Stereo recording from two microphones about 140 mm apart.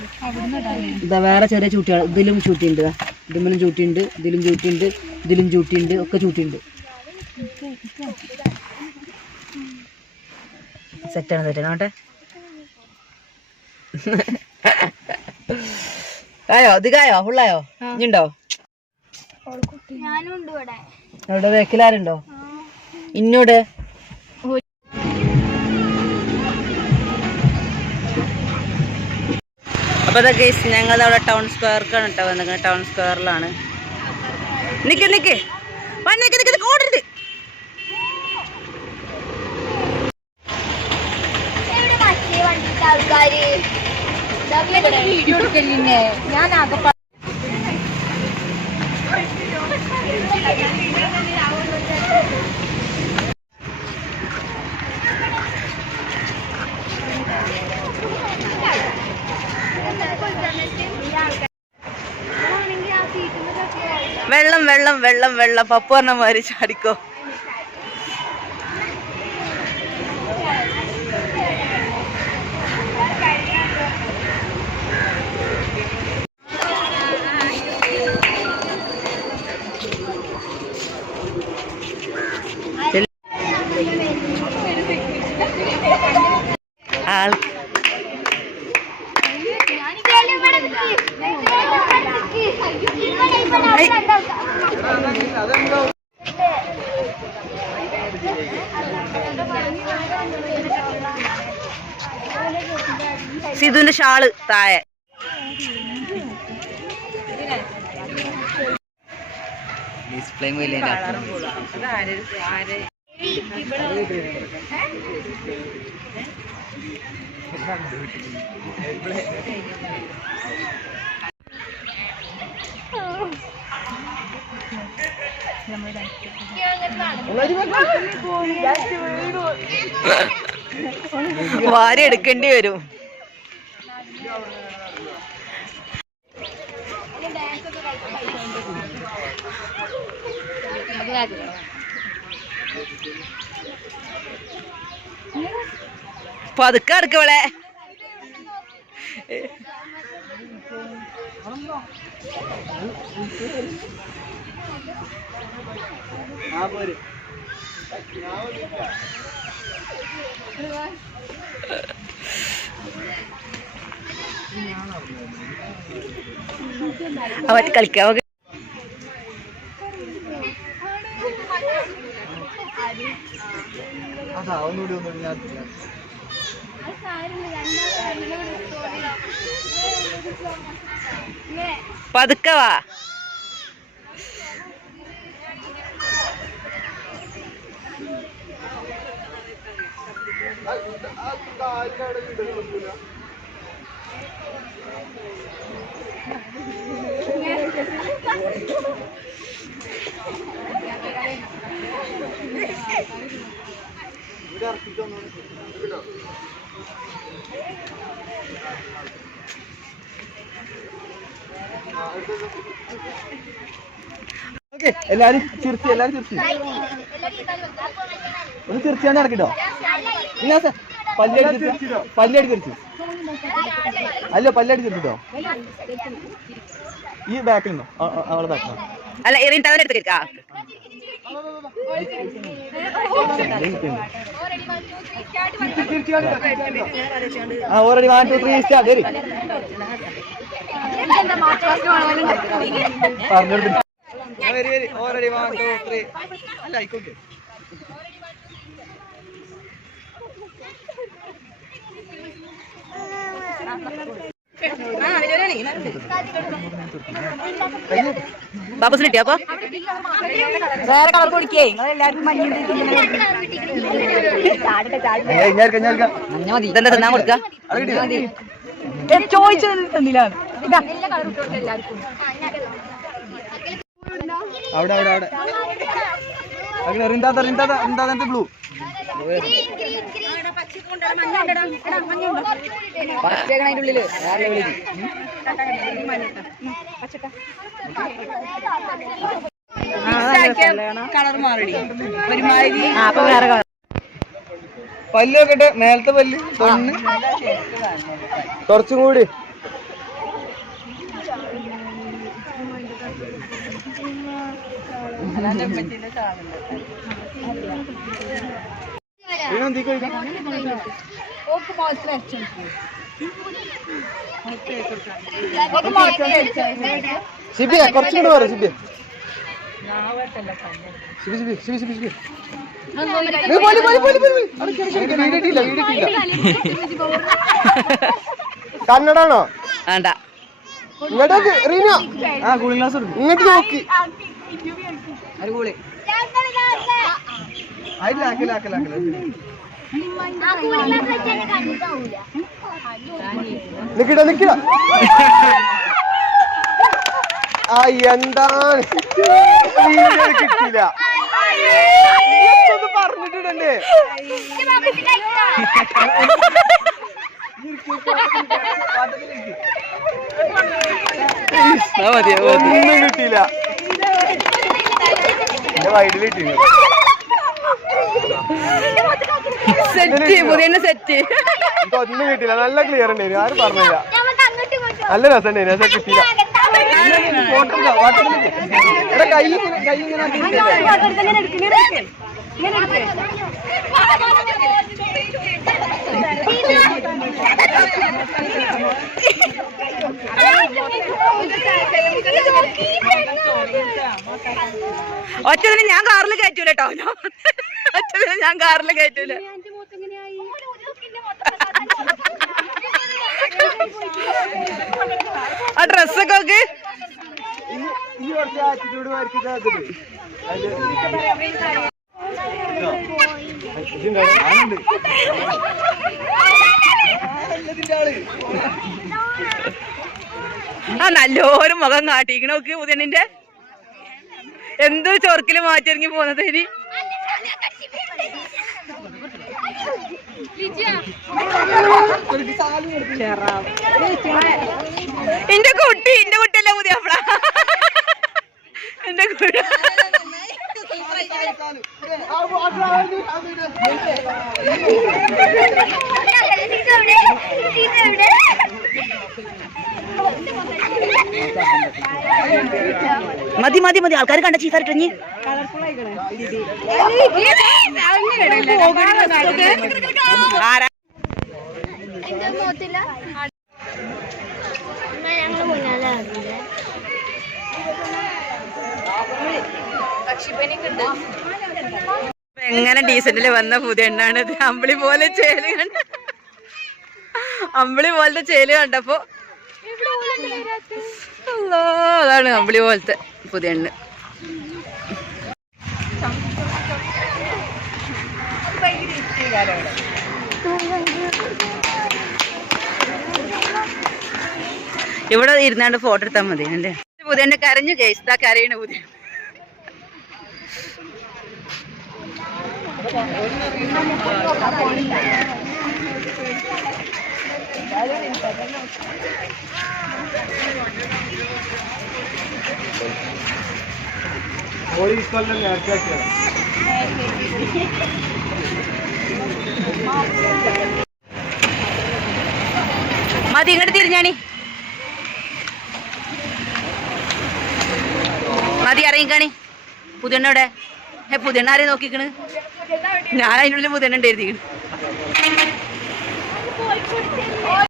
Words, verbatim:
ഇതാ വേറെ ചെറിയ ചൂട്ടിയാണ്. ഇതിലും ചൂട്ടിയുണ്ട്, ഇതിലും ചൂട്ടിയുണ്ട്, ഇതിലും ചൂട്ടിയുണ്ട്, ഇതിലും ചൂട്ടിയുണ്ട്, ഒക്കെ ചൂട്ടിയുണ്ട്. സെറ്റാണ് സെറ്റാണ് ആട്ടെ. ആയോ ഇതികായോ ഫുള്ളായോ? ഇനിയുണ്ടോ? അവിടെ വേക്കിലാരുണ്ടോ? ഇന്നോട് അപ്പോൾ അതൊക്കെ ഞങ്ങളവിടെ ടൗൺ സ്ക്വയർക്കാണ് കേട്ടോ വന്നിരിക്കുന്നത്. ടൗൺ സ്ക്വയറിലാണ്. നിക്ക് നിക്ക് ഓടരുത്. വെള്ളം വെള്ളം വെള്ളം വെള്ളം പപ്പു പറഞ്ഞ മാതിരി ചാടിക്കോ. ആൾ സിധുവിന്റെ ഷാള് താഴെ. വാരി എടുക്കേണ്ടി വരും. പതുക്കെ എടുക്കവളെ. അവറ്റ് കളിക്കാം. പതുക്കവാ. എല്ലാരും ചിരിച്ച് എല്ലാരും ചിരിച്ച് ഒന്ന് ചിരിച്ചാണ്ട് നടക്കിട്ടോ. പല്ലടി പല്ലടി തിരിച്ചു അല്ല പല്ലടി തിരിച്ചിട്ടോ. ഈ ബാക്കിൽ നിന്നോ അവളെ ബാക്കിൽ അല്ല എടുത്തേക്കാ. ആ already one two three start ശരി പറഞ്ഞു. ഓൾറെഡി വൺ ടു ത്രീ അല്ല ആയിക്കോട്ടെ. ബാബുസിന് കിട്ടിയോ? അപ്പൊ വേറെ കളർ കൊടുക്കേ എല്ലാവർക്കും ഇതെന്താ തിന്നാൻ കൊടുക്ക? ചോദിച്ചത് തന്നില്ല. അവിടെ അവിടെ അവിടെ അങ്ങനെ റിന്താത്ത റിന്താത്ത റിന്താത്ത ബ്ലൂ പച്ചക്കണതിന്റെ ഉള്ളില് കളർ മാറി ഒരുമാതിരി പല്ല് നോക്കട്ടെ, മേലത്തെ പല്ല് കുറച്ചും കൂടി ശിബിയ കുറച്ചും കൂടെ പറ ശിബിയ ശിബി ശിബി ശിബി ശിബി ശിബി കന്നഡാണോ? വേണ്ട ഇങ്ങോട്ടേക്ക് ഇങ്ങോട്ട് നോക്കി നിക്കട നിക്കട ആ എന്താണ് കിട്ടിയില്ല പറഞ്ഞിട്ടുണ്ടേ ഒന്നും കിട്ടിയില്ല എന്റെ വൈഡിൽ കിട്ടിയില്ല ഒന്നും കിട്ടിയില്ല. നല്ല ക്ലിയർ ഉണ്ടായിരുന്നു, ആരും പറഞ്ഞില്ല. നല്ല രസം ഉണ്ടായിരുന്നു, രസം കിട്ടിയില്ല. ഒറ്റതിന് ഞാൻ കാറിൽ കയറ്റൂല കേട്ടോ, ഒറ്റതിന് ഞാൻ കാറിൽ കയറ്റൂല. ആ ഡ്രസ്സൊക്കെ നോക്ക്. ആ നല്ലോരും മുഖം കാട്ടിക്കണ നോക്ക് ഉദയനിന്റെ. എന്തൊരു ചൊറുക്കില് മാറ്റിറങ്ങി പോന്നത് ഇനി. എന്റെ കുട്ടി എന്റെ കുട്ടിയല്ല പുതിയാപ്പള, എന്റെ കുട്ടി. മതി മതി മതി, ആൾക്കാർ കണ്ട ചീത്തറിട്ടഞ്ഞി. എങ്ങനെ ഡീസന്റില് വന്ന പുതിയ എണ്ണാണിത്. അമ്പിളി പോലെ ചേല് കണ്ട, അമ്പിളി പോലത്തെ ചേല് കണ്ടപ്പോ അതാണ് അമ്പിളി പോലത്തെ പുതിയ എണ്ണ. ഇവിടെ ഇരുന്നാണ്ട് ഫോട്ടോ എടുത്താൽ മതി അല്ലേ. പുതിയ എണ്ണ കരഞ്ഞു കേസ്, ഇതാ കരയണ പുതിയ. മതി ഇങ്ങോട്ട് തിരിഞ്ഞാണി, മതി ഇറങ്ങിക്കാണി. പുതിയണ്ണ ഇവിടെ? ഏ പുതിയണ്ണ ആരെയും നോക്കിക്കണ്? ഞാൻ അതിനുള്ളിൽ പുതിയണ്ണ ഉണ്ടായിരുന്നിക്കണ്.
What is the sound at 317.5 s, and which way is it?
A woman's voice, 30° right (ahead or behind).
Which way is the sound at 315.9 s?
35° left (ahead or behind).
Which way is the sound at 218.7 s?
55° right (ahead or behind).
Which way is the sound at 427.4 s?
85° left.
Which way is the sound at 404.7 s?
35° left (ahead or behind).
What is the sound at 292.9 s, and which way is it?
Speech, centre (ahead or behind).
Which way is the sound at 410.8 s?
30° left (ahead or behind).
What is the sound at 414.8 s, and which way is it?
Speech, 60° left (ahead or behind).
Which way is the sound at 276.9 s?
45° left (ahead or behind).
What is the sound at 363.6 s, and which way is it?
Run, 25° left (ahead or behind).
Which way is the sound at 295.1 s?
60° left (ahead or behind).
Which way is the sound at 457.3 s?
90° left.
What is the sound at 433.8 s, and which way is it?
Speech, 60° right (ahead or behind).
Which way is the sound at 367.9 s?
30° left (ahead or behind).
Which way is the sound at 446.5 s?
80° left.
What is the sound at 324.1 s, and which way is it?
A woman's voice, 25° right (ahead or behind).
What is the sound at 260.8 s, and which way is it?
A man's voice, 35° left (ahead or behind).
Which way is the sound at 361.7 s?
5° right (ahead or behind).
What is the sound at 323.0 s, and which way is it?
A woman's voice, 25° left (ahead or behind).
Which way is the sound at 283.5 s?
70° right (ahead or behind).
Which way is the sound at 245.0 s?
50° left (ahead or behind).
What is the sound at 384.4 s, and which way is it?
Vehicle, 90° left.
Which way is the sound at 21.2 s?
40° right (ahead or behind).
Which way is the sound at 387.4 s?
90° left.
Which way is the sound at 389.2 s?
40° left (ahead or behind).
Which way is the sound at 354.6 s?
90° left.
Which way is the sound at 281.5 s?
90° left.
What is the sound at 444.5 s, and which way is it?
Chatter, 70° left (ahead or behind).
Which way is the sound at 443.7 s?
90° left.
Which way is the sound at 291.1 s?
90° left.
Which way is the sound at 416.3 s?
70° left (ahead or behind).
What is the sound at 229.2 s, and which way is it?
A man's voice, 10° left (ahead or behind).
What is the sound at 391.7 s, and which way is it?
Speech, 75° left (ahead or behind).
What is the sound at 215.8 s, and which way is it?
Speech, 40° right (ahead or behind).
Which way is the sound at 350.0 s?
10° right (ahead or behind).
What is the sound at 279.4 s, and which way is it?
A child's voice, 65° left (ahead or behind).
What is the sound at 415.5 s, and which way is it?
Snicker, 15° left (ahead or behind).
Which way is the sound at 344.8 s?
55° left (ahead or behind).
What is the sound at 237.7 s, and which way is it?
A man's voice, 55° right (ahead or behind).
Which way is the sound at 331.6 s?
30° right (ahead or behind).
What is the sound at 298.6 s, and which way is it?
A man's voice, 45° right (ahead or behind).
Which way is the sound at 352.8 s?
15° right (ahead or behind).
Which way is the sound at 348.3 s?
25° right (ahead or behind).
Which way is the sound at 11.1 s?
45° right (ahead or behind).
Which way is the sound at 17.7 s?
25° left (ahead or behind).